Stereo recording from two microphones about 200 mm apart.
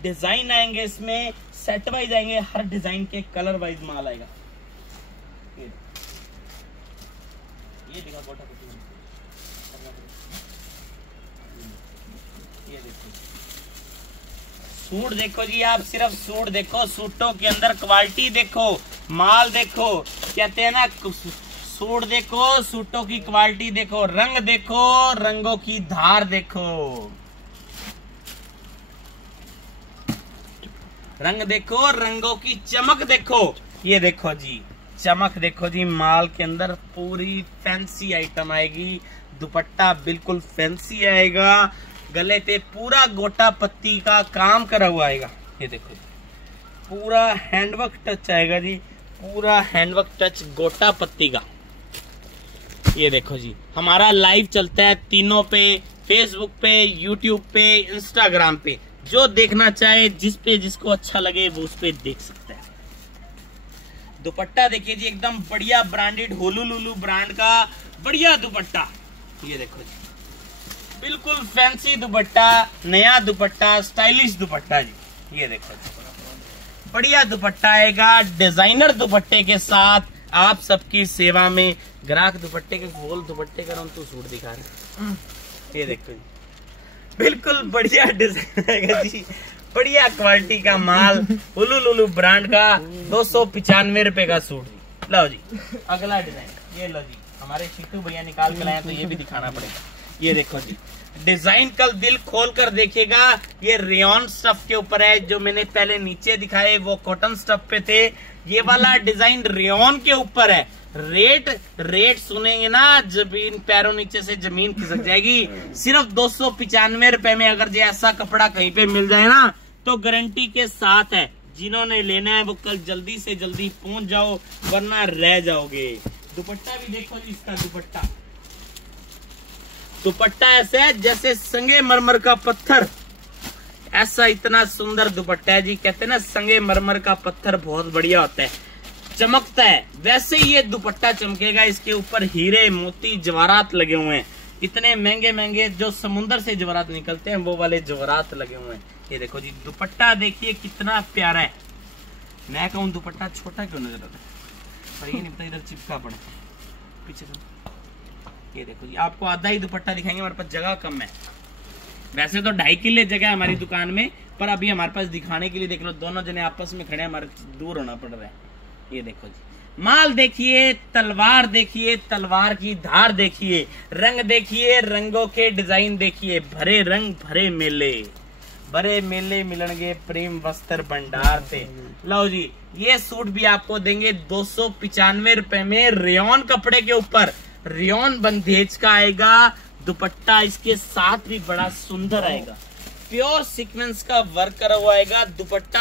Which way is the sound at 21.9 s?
35° left (ahead or behind).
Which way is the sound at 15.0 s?
40° left (ahead or behind).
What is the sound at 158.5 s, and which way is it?
Speech, 15° left (ahead or behind).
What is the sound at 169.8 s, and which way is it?
Speech, 10° left (ahead or behind).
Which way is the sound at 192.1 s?
40° left (ahead or behind).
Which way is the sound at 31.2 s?
20° left (ahead or behind).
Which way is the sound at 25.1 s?
20° left (ahead or behind).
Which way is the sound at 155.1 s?
15° left (ahead or behind).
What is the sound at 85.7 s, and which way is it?
Speech, 15° left (ahead or behind).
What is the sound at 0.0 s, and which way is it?
Speech, 40° left (ahead or behind).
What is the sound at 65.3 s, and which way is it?
Speech, 55° left (ahead or behind).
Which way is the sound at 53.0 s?
25° left (ahead or behind).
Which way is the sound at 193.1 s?
50° left (ahead or behind).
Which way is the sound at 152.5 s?
15° left (ahead or behind).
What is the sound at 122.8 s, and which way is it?
A man's voice, 40° left (ahead or behind).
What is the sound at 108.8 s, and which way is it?
A man's voice, 15° left (ahead or behind).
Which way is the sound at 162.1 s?
5° left (ahead or behind).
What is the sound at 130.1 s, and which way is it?
A man's voice, 30° left (ahead or behind).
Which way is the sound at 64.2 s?
50° left (ahead or behind).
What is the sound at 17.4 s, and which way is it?
Speech, 35° left (ahead or behind).